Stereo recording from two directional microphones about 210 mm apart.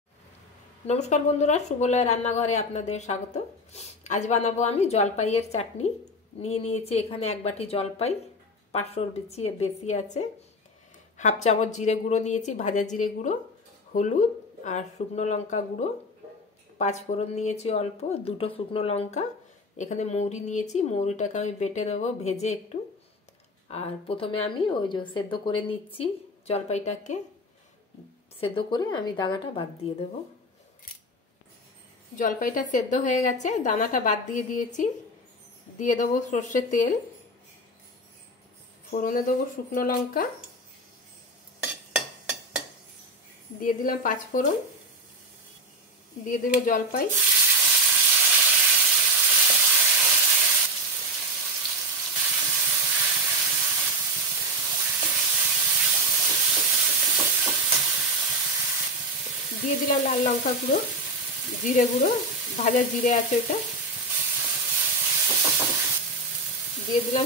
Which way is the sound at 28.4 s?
25° left (ahead or behind).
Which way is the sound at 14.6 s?
35° left (ahead or behind).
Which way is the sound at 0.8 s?
35° left (ahead or behind).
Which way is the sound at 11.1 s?
35° left (ahead or behind).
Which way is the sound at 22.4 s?
35° left (ahead or behind).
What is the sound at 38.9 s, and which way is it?
A woman's voice, 40° left (ahead or behind).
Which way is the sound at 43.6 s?
40° left (ahead or behind).